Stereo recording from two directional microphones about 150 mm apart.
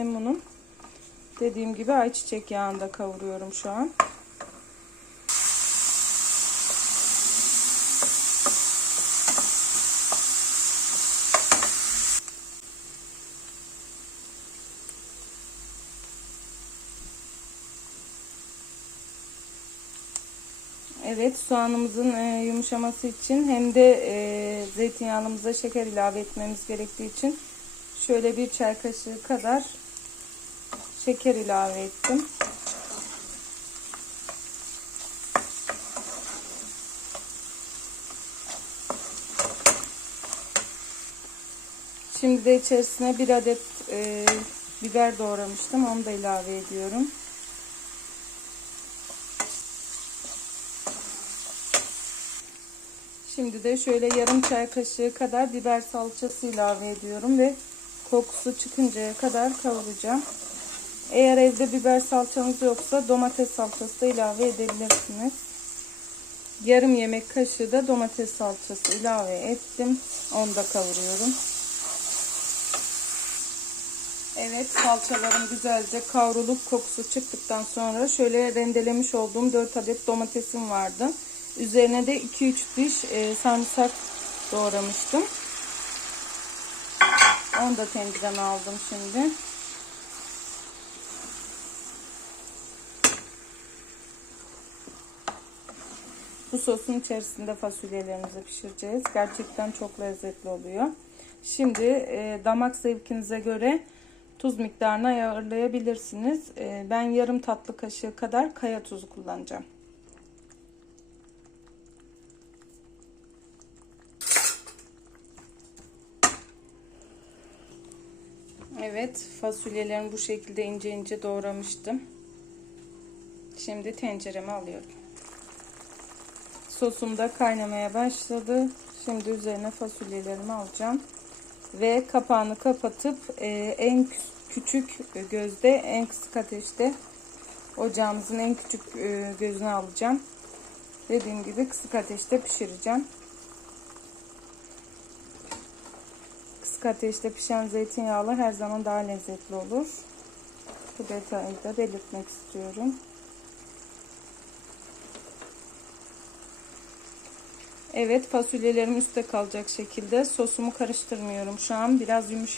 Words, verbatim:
Bunun dediğim gibi ayçiçek yağında kavuruyorum şu an. Evet, soğanımızın e, yumuşaması için hem de e, zeytinyağımıza şeker ilave etmemiz gerektiği için şöyle bir çay kaşığı kadar şeker ilave ettim. Şimdi de içerisine bir adet e, biber doğramıştım. Onu da ilave ediyorum. Şimdi de şöyle yarım çay kaşığı kadar biber salçası ilave ediyorum ve kokusu çıkıncaya kadar kavuracağım. Eğer evde biber salçanız yoksa domates salçası da ilave edebilirsiniz. Yarım yemek kaşığı da domates salçası ilave ettim. Onu da kavuruyorum. Evet, salçalarım güzelce kavrulup kokusu çıktıktan sonra şöyle rendelemiş olduğum dört adet domatesim vardı. Üzerine de iki üç diş e, sarımsak doğramıştım. Onu da tencereden aldım şimdi. Bu sosun içerisinde fasulyelerimizi pişireceğiz. Gerçekten çok lezzetli oluyor. Şimdi e, damak zevkinize göre tuz miktarını ayarlayabilirsiniz. E, ben yarım tatlı kaşığı kadar kaya tuzu kullanacağım. Evet, fasulyelerimi bu şekilde ince ince doğramıştım. Şimdi tencereme alıyorum. Sosum da kaynamaya başladı. Şimdi üzerine fasulyelerimi alacağım. Ve kapağını kapatıp e, en küçük gözde, en kısık ateşte ocağımızın en küçük e, gözünü alacağım. Dediğim gibi kısık ateşte pişireceğim. Kısık ateşte pişen zeytinyağlı her zaman daha lezzetli olur. Bu detayı da belirtmek istiyorum. Evet, fasulyelerim üstte kalacak şekilde sosumu karıştırmıyorum. Şu an biraz yumuşak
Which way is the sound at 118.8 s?
Centre (ahead or behind).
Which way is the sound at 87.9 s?
15° left (ahead or behind).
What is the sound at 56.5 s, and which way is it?
Speech, 20° left (ahead or behind).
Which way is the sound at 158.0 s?
5° left (ahead or behind).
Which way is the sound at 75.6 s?
15° left (ahead or behind).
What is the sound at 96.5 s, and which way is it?
Speech, 10° left (ahead or behind).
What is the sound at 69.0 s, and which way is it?
Speech, 15° left (ahead or behind).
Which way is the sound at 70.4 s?
10° left (ahead or behind).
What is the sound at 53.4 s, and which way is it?
Speech, 5° left (ahead or behind).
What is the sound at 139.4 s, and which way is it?
Speech, 15° left (ahead or behind).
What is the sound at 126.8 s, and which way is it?
Speech, 10° left (ahead or behind).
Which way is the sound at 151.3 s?
10° left (ahead or behind).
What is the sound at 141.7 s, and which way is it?
Speech, 15° left (ahead or behind).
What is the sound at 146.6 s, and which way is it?
Speech, 10° left (ahead or behind).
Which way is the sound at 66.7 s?
10° left (ahead or behind).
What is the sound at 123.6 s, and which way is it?
Speech, centre (ahead or behind).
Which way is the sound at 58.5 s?
15° left (ahead or behind).